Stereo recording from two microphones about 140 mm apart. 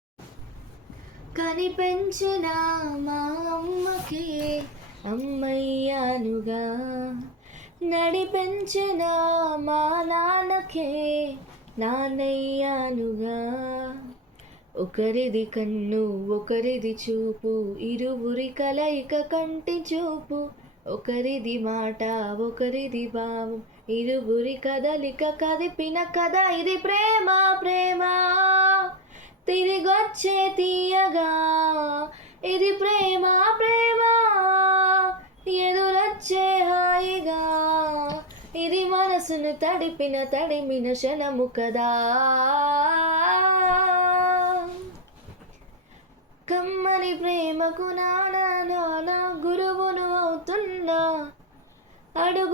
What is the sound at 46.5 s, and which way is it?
Child singing, 55° right (ahead or behind).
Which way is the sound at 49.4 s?
55° right (ahead or behind).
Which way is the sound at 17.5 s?
60° right (ahead or behind).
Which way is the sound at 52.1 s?
60° right (ahead or behind).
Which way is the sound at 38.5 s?
55° right (ahead or behind).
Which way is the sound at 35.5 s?
60° right (ahead or behind).